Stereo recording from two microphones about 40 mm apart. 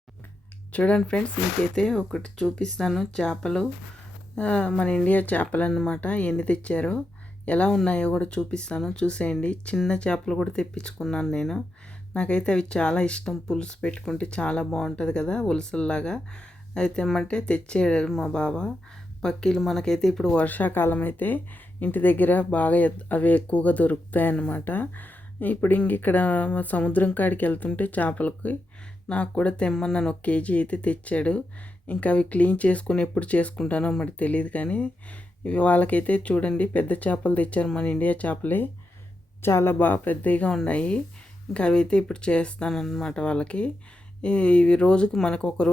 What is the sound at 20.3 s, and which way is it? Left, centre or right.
Speech, left.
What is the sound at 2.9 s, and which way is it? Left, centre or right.
Speech, centre.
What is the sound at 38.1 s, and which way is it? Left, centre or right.
Speech, left.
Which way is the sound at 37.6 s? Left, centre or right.
Left.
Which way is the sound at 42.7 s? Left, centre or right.
Centre.